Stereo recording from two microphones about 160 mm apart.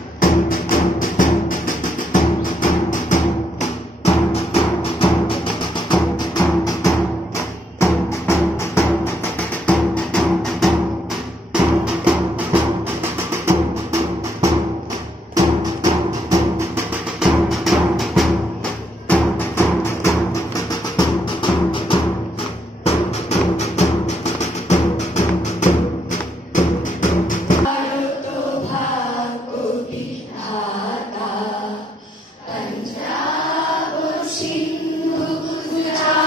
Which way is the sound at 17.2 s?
Centre (ahead or behind).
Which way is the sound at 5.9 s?
25° left (ahead or behind).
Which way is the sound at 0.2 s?
60° left (ahead or behind).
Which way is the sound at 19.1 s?
15° left (ahead or behind).